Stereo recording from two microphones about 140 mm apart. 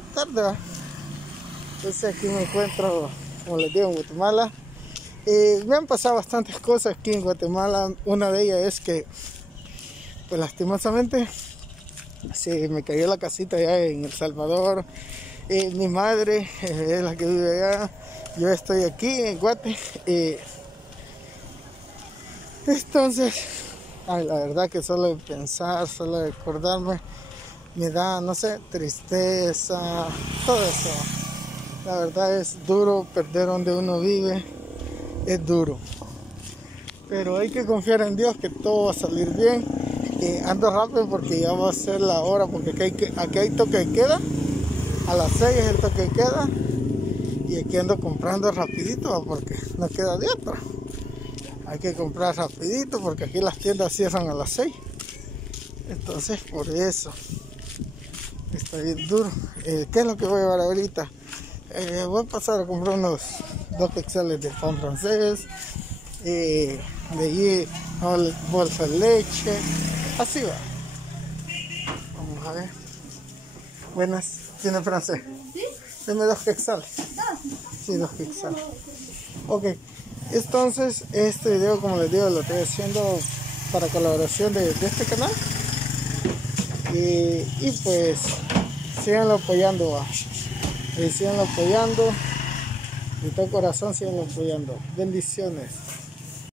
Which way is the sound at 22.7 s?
10° right (ahead or behind).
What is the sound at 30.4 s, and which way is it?
Speech, 35° right (ahead or behind).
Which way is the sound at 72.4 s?
20° right (ahead or behind).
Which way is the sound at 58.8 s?
25° right (ahead or behind).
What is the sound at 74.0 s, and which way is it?
Speech, 35° right (ahead or behind).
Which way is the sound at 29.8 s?
15° right (ahead or behind).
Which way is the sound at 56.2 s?
5° right (ahead or behind).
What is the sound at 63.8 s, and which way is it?
Speech, 20° right (ahead or behind).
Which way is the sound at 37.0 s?
20° right (ahead or behind).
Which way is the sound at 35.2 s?
15° right (ahead or behind).